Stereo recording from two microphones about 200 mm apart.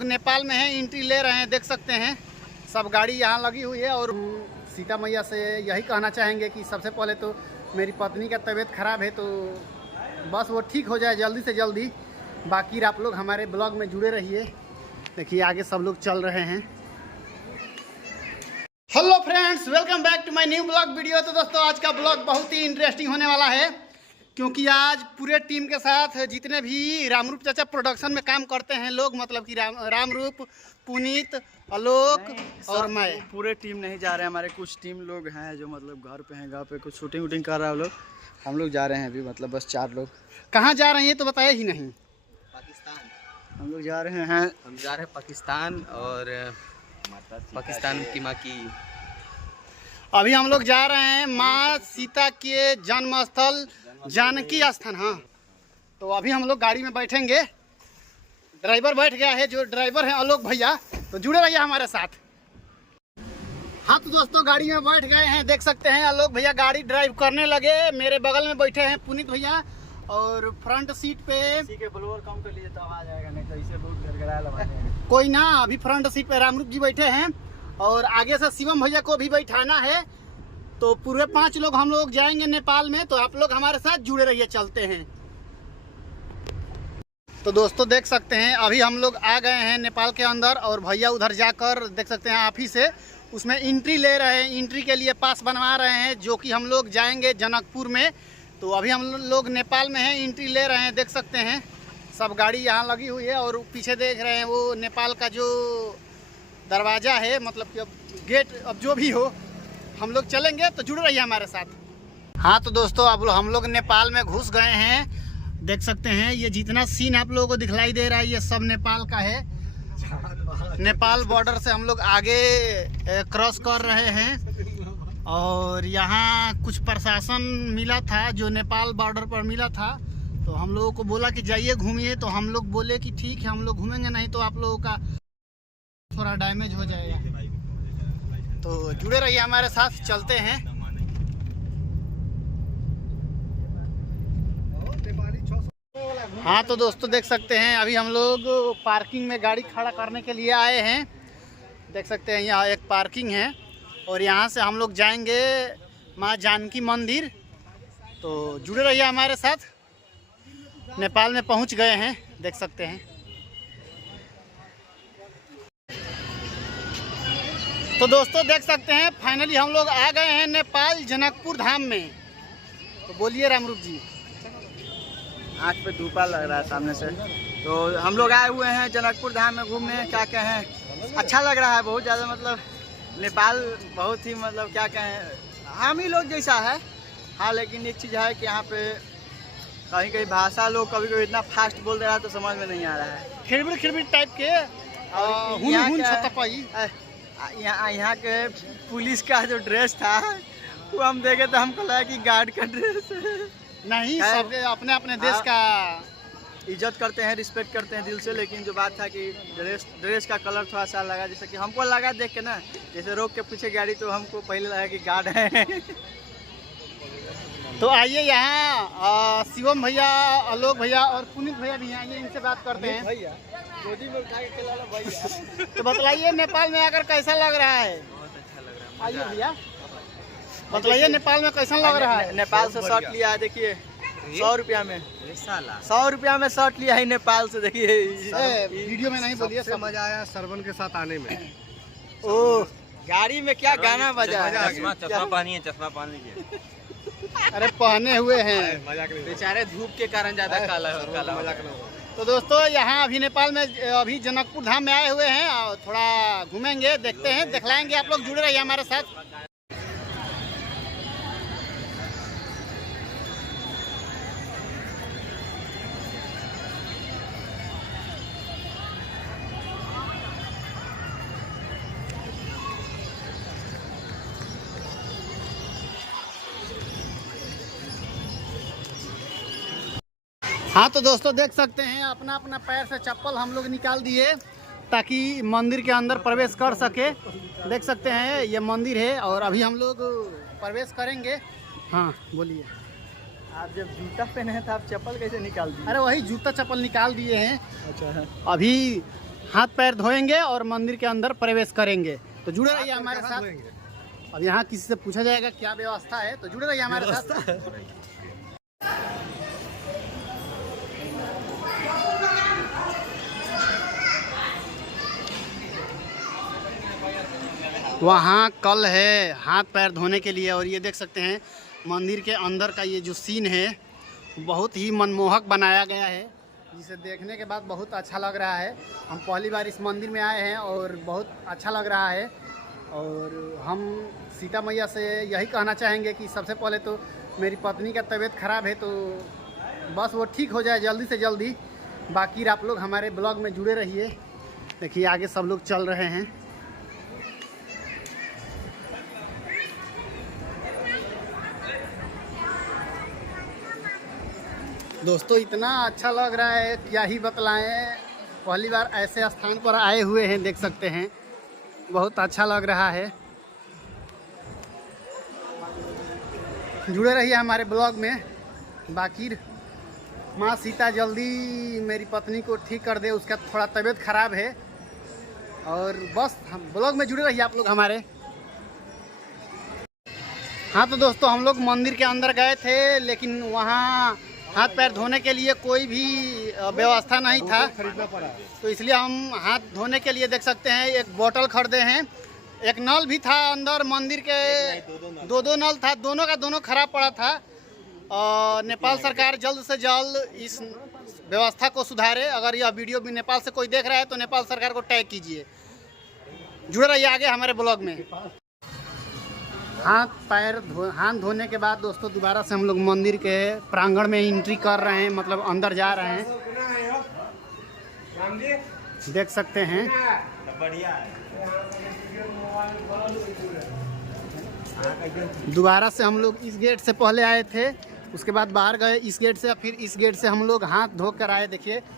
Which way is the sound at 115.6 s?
5° right (ahead or behind).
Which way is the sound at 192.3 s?
20° right (ahead or behind).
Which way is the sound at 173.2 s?
5° left (ahead or behind).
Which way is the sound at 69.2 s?
30° right (ahead or behind).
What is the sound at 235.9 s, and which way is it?
Speech, 20° right (ahead or behind).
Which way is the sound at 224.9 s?
30° right (ahead or behind).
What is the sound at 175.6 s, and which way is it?
Speech, 10° right (ahead or behind).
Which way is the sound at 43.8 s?
20° right (ahead or behind).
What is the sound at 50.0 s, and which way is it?
Speech, 10° left (ahead or behind).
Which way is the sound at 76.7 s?
20° right (ahead or behind).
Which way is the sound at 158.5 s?
5° left (ahead or behind).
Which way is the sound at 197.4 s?
20° right (ahead or behind).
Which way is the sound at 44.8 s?
5° left (ahead or behind).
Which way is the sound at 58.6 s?
Centre (ahead or behind).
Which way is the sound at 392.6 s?
Centre (ahead or behind).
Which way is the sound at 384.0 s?
10° right (ahead or behind).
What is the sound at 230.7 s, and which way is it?
Speech, 15° left (ahead or behind).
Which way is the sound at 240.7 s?
5° right (ahead or behind).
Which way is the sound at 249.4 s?
Centre (ahead or behind).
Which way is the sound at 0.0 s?
Centre (ahead or behind).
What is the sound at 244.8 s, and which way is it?
Speech, 5° left (ahead or behind).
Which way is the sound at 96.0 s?
5° right (ahead or behind).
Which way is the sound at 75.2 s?
25° right (ahead or behind).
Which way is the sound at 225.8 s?
15° left (ahead or behind).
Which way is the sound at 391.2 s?
15° right (ahead or behind).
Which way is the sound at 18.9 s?
5° right (ahead or behind).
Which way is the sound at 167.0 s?
45° right (ahead or behind).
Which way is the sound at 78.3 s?
25° right (ahead or behind).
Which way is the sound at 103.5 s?
Centre (ahead or behind).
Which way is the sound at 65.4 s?
20° right (ahead or behind).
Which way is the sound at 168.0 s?
5° left (ahead or behind).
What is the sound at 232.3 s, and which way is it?
Speech, 20° right (ahead or behind).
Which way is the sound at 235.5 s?
Centre (ahead or behind).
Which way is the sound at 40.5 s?
10° left (ahead or behind).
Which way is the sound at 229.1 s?
10° left (ahead or behind).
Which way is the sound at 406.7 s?
Centre (ahead or behind).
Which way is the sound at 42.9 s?
35° left (ahead or behind).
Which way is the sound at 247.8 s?
5° left (ahead or behind).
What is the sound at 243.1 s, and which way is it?
Speech, 40° right (ahead or behind).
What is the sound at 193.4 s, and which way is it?
Speech, 5° left (ahead or behind).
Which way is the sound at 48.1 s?
Centre (ahead or behind).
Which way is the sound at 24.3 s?
Centre (ahead or behind).